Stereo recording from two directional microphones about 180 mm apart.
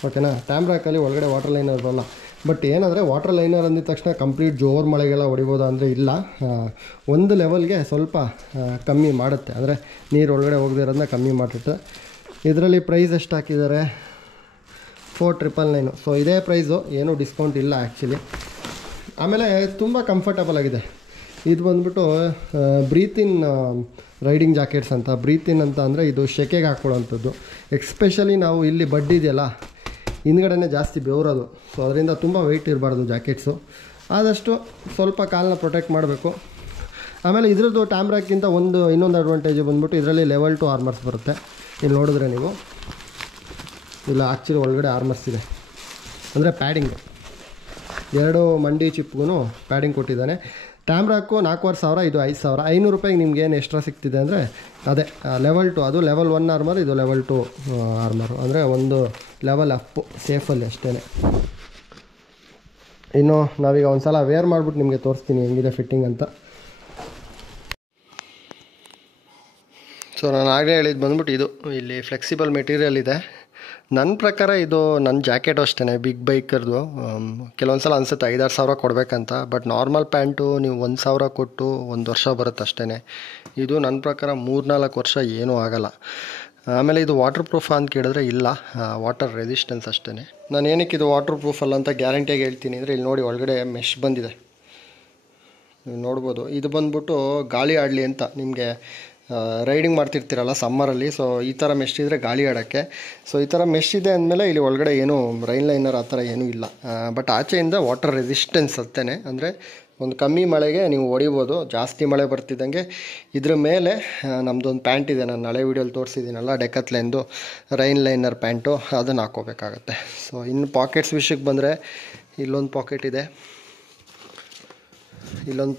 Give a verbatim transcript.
ಓಕೆನಾ. ಟ್ಯಾಮ್ರಾಕಲ್ಲಿ ಒಳಗಡೆ water liner ಬರಲ್ಲ. ಬಟ್ ಏನಂದರೆ ವಾಟರ್ ಲೈನರ್ ಅಂದಿದ ತಕ್ಷಣ ಕಂಪ್ಲೀಟ್ ಜೋರು ಮಳೆಗೆಲ್ಲ ಹೊಡಿಬೋದಾ ಅಂದರೆ ಇಲ್ಲ, ಒಂದು ಲೆವೆಲ್ಗೆ ಸ್ವಲ್ಪ ಕಮ್ಮಿ ಮಾಡುತ್ತೆ, ಅಂದರೆ ನೀರು ಒಳಗಡೆ ಹೋಗದೇ ಇರೋದನ್ನ ಕಮ್ಮಿ ಮಾಡಿರುತ್ತೆ. ಇದರಲ್ಲಿ ಪ್ರೈಸ್ ಎಷ್ಟು ಹಾಕಿದ್ದಾರೆ, ಫೋರ್ ಟ್ರಿಪಲ್ ನೈನು. ಸೊ ಇದೇ ಪ್ರೈಸು, ಏನೂ ಡಿಸ್ಕೌಂಟ್ ಇಲ್ಲ ಆ್ಯಕ್ಚುಲಿ. ಆಮೇಲೆ ತುಂಬ ಕಂಫರ್ಟಬಲ್ ಆಗಿದೆ. ಇದು ಬಂದುಬಿಟ್ಟು ಬ್ರೀತ್ ಇನ್ ರೈಡಿಂಗ್ ಜಾಕೆಟ್ಸ್ ಅಂತ. ಬ್ರೀತ್ ಇನ್ ಅಂತ ಅಂದರೆ ಇದು ಸೆಕೆಗೆ ಹಾಕ್ಕೊಳ್ಳೋವಂಥದ್ದು. ಎಕ್ಸ್ಪೆಷಲಿ ನಾವು ಇಲ್ಲಿ ಬಡ್ಡಿ ಇದೆಯಲ್ಲ, ಹಿಂದ್ಗಡೆನೇ ಜಾಸ್ತಿ ಬೆವರೋದು. ಸೊ ಅದರಿಂದ ತುಂಬ ವೆಯ್ಟ್ ಇರಬಾರ್ದು ಜಾಕೆಟ್ಸು. ಆದಷ್ಟು ಸ್ವಲ್ಪ ಕಾಲನ್ನ ಪ್ರೊಟೆಕ್ಟ್ ಮಾಡಬೇಕು. ಆಮೇಲೆ ಇದ್ರದ್ದು ಟ್ಯಾಮ್ರಾಕ್ಕಿಂತ ಒಂದು ಇನ್ನೊಂದು ಅಡ್ವಾಂಟೇಜು ಬಂದ್ಬಿಟ್ಟು ಇದರಲ್ಲಿ ಲೆವೆಲ್ ಟು ಆರ್ಮರ್ಸ್ ಬರುತ್ತೆ. ಇಲ್ಲಿ ನೋಡಿದ್ರೆ ನೀವು, ಇಲ್ಲ ಆ್ಯಕ್ಚುಲಿ ಒಳಗಡೆ ಆರ್ಮರ್ಸ್ ಇದೆ, ಅಂದರೆ ಪ್ಯಾಡಿಂಗು. ಎರಡು ಮಂಡಿ ಚಿಪ್ಗೂ ಪ್ಯಾಡಿಂಗ್ ಕೊಟ್ಟಿದ್ದಾನೆ. ಟ್ಯಾಮ್ರಾಕು ನಾಲ್ಕೂವರೆ ಸಾವಿರ, ಇದು ಐದು ಸಾವಿರ. ಐನೂರು ರೂಪಾಯಿಗೆ ನಿಮ್ಗೆ ಏನು ಎಕ್ಸ್ಟ್ರಾ ಸಿಗ್ತಿದೆ ಅಂದರೆ ಅದೇ ಲೆವೆಲ್ ಟು, ಅದು ಲೆವೆಲ್ ಒನ್ ಆರ್ಮರ್, ಇದು ಲೆವೆಲ್ ಟು ಆರ್ಮರು, ಅಂದರೆ ಒಂದು ಲೆವೆಲ್ ಅಪ್ಪು ಸೇಫಲ್ಲಿ ಅಷ್ಟೇ. ಇನ್ನು ನಾವೀಗ ಒಂದು ಸಲ ವೇರ್ ಮಾಡಿಬಿಟ್ಟು ನಿಮಗೆ ತೋರಿಸ್ತೀನಿ ಹೆಂಗಿದೆ ಫಿಟ್ಟಿಂಗ್ ಅಂತ. ಸೊ ನಾನು ಆಗಲೇ ಹೇಳಿದ್ದು ಬಂದ್ಬಿಟ್ಟು ಇದು ಇಲ್ಲಿ ಫ್ಲೆಕ್ಸಿಬಲ್ ಮೆಟೀರಿಯಲ್ ಇದೆ. ನನ್ನ ಪ್ರಕಾರ ಇದು ನನ್ನ ಜಾಕೆಟು ಅಷ್ಟೇ, ಬಿಗ್ ಬೈಕರ್ದು ಕೆಲವೊಂದು ಸಲ ಅನಿಸುತ್ತೆ ಐದಾರು ಸಾವಿರ ಕೊಡಬೇಕಂತ. ಬಟ್ ನಾರ್ಮಲ್ ಪ್ಯಾಂಟು ನೀವು ಒಂದು ಸಾವಿರ ಕೊಟ್ಟು ಒಂದು ವರ್ಷ ಬರುತ್ತೆ ಅಷ್ಟೇ. ಇದು ನನ್ನ ಪ್ರಕಾರ ಮೂರು ನಾಲ್ಕು ವರ್ಷ ಏನೂ ಆಗೋಲ್ಲ. ಆಮೇಲೆ ಇದು ವಾಟರ್ ಪ್ರೂಫ್ ಅಂತ ಕೇಳಿದ್ರೆ ಇಲ್ಲ, ವಾಟರ್ ರೆಸಿಸ್ಟೆನ್ಸ್ ಅಷ್ಟೇ. ನಾನು ಏನಕ್ಕೆ ಇದು ವಾಟರ್ ಪ್ರೂಫ್ ಅಲ್ಲ ಅಂತ ಗ್ಯಾರಂಟಿಯಾಗಿ ಹೇಳ್ತೀನಿ ಅಂದರೆ, ಇಲ್ಲಿ ನೋಡಿ ಒಳಗಡೆ ಮೆಶ್ ಬಂದಿದೆ, ನೀವು ನೋಡ್ಬೋದು. ಇದು ಬಂದ್ಬಿಟ್ಟು ಗಾಳಿ ಆಡಲಿ ಅಂತ, ನಿಮಗೆ ರೈಡಿಂಗ್ ಮಾಡ್ತಿರ್ತೀರಲ್ಲ ಸಮ್ಮರಲ್ಲಿ, ಸೊ ಈ ಥರ ಮೆಶ್ ಇದ್ದರೆ ಗಾಳಿ ಆಡೋಕ್ಕೆ. ಸೊ ಈ ಥರ ಮೆಶ್ ಇದೆ ಅಂದಮೇಲೆ ಇಲ್ಲಿ ಒಳಗಡೆ ಏನು ರೈನ್ ಲೈನರ್ ಆ ಥರ ಏನೂ ಇಲ್ಲ. ಬಟ್ ಆಚೆಯಿಂದ ವಾಟರ್ ರೆಸಿಸ್ಟೆನ್ಸ್ ಅಷ್ಟೇ, ಅಂದರೆ ಒಂದು ಕಮ್ಮಿ ಮಳೆಗೆ ನೀವು ಹೊಡಿಬೋದು. ಜಾಸ್ತಿ ಮಳೆ ಬರ್ತಿದ್ದಂಗೆ ಇದ್ರ ಮೇಲೆ ನಮ್ಮದೊಂದು ಪ್ಯಾಂಟ್ ಇದೆ, ನಾನು ಹಳೆ ವೀಡಿಯೋಲಿ ತೋರಿಸಿದ್ದೀನಲ್ಲ ಡೆಕತ್ಲೆಂದು ರೈನ್ ಲೈನರ್ ಪ್ಯಾಂಟು, ಅದನ್ನು ಹಾಕ್ಕೋಬೇಕಾಗತ್ತೆ. ಸೊ ಇನ್ನು ಪಾಕೆಟ್ಸ್ ವಿಷಯಕ್ಕೆ ಬಂದರೆ, ಇಲ್ಲೊಂದು ಪಾಕೆಟ್ ಇದೆ, ಇಲ್ಲೊಂದು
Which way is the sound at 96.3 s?
5° right (ahead or behind).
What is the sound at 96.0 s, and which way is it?
Speech, 20° left (ahead or behind).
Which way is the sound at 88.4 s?
35° left (ahead or behind).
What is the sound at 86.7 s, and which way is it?
A man's voice, 10° left (ahead or behind).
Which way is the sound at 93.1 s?
15° left (ahead or behind).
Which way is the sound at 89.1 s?
10° left (ahead or behind).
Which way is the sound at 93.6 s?
5° right (ahead or behind).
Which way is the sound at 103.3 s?
20° right (ahead or behind).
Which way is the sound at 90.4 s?
5° right (ahead or behind).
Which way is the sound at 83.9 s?
5° left (ahead or behind).